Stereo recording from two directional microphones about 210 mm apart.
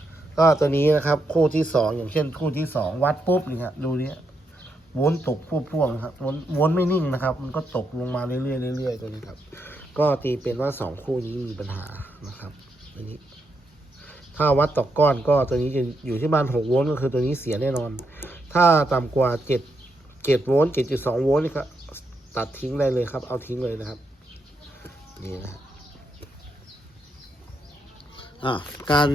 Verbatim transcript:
ก็ตัวนี้นะครับคู่ที่สองอย่างเช่นคู่ที่สองวัดปุ๊บนี่ครับดูนี้วนตกพ่วงๆครับวนวนไม่นิ่งนะครับมันก็ตกลงมาเรื่อยๆเรื่อยๆตัวนี้ครับก็ตีเป็นว่าสองคู่นี้มีปัญหานะครับตัวนี้ถ้าวัดต่อก้อนก็ตัวนี้จะอยู่ที่ประมาณหกโวลต์ก็คือตัวนี้เสียแน่นอนถ้าต่ำกว่าเจ็ดเจ็ดโวลต์ เจ็ดจุดสองโวลต์นี่ก็ตัดทิ้งได้เลยครับเอาทิ้งเลยนะครับนี่นะอ่ะการ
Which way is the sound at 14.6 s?
10° left (ahead or behind).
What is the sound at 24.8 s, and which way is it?
Music, 10° left (ahead or behind).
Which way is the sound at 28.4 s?
25° left (ahead or behind).